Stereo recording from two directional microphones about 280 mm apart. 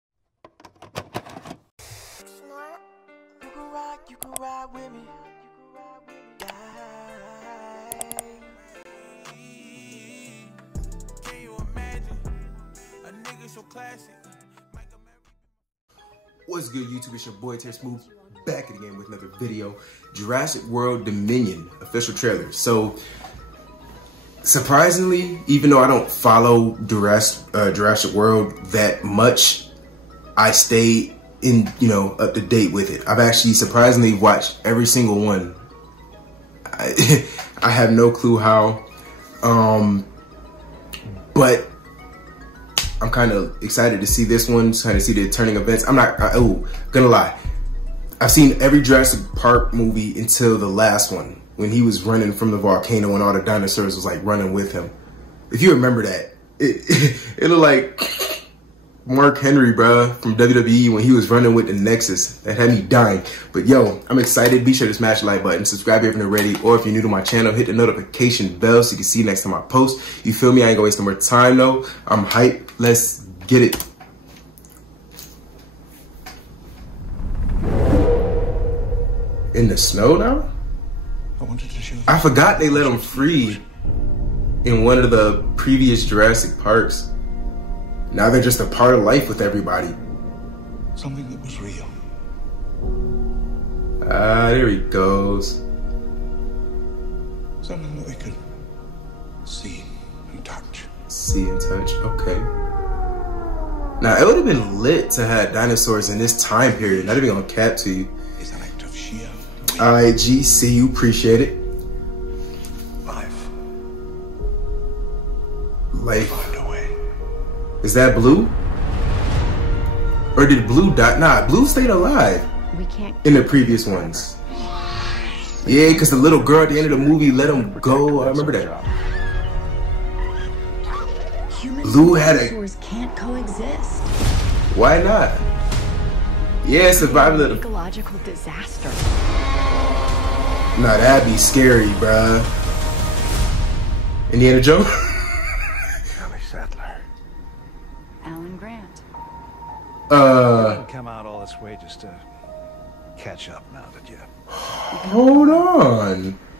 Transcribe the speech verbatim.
You can rock, you can ride with me. Can you imagine a nigga so classic? What's good, YouTube? It's your boy Terry Smooth, back again with another video. Jurassic World Dominion official trailer. So surprisingly, even though I don't follow Jurassic, uh, Jurassic World that much, I stay in, you know, up to date with it. I've actually surprisingly watched every single one. I, I have no clue how, um, but I'm kind of excited to see this one, kind of see the turning events. I'm not, I, oh, gonna lie. I've seen every Jurassic Park movie until the last one, when he was running from the volcano and all the dinosaurs was like running with him. If you remember that, it, it, it looked like Mark Henry, bruh, from W W E when he was running with the Nexus. That had me dying. But yo, I'm excited. Be sure to smash the like button, subscribe if you're not already, or if you're new to my channel, hit the notification bell so you can see next time I post. You feel me? I ain't gonna waste no more time though. I'm hyped. Let's get it. In the snow now? I wanted to show you. I forgot they let him free in one of the previous Jurassic Parks. Now they're just a part of life with everybody. Something that was real. Ah, there he goes. Something that we could see and touch. See and touch, okay. Now it would have been lit to have dinosaurs in this time period. Not even gonna cap to you. It's an act of sheer. I G C you, appreciate it. Life. Life. Find a way. Is that Blue? Or did Blue die? Nah, Blue stayed alive we can't in the previous ones. Yeah, because the little girl at the end of the movie let him go. I remember that. Blue had a... Dinosaurs can't coexist. Why not? Yeah, survival of the... ecological disaster. Nah, that'd be scary, bruh. Indiana Jones? Alan Grant. Uh... Didn't come out all this way just to catch up now, did you? Hold on.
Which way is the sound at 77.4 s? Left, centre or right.
Centre.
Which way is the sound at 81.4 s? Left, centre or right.
Centre.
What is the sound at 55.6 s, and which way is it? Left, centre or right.
Speech, centre.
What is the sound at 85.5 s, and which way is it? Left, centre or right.
Speech, centre.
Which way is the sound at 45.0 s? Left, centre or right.
Centre.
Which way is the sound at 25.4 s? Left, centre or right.
Centre.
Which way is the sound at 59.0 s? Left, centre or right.
Centre.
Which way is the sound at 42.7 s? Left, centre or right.
Centre.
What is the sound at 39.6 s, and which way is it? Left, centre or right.
Speech, left.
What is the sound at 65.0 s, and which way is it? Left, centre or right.
Speech, centre.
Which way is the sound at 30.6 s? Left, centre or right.
Centre.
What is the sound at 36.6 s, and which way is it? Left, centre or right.
Speech, centre.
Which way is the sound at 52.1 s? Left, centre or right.
Centre.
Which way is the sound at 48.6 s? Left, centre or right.
Centre.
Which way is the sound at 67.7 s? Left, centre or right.
Centre.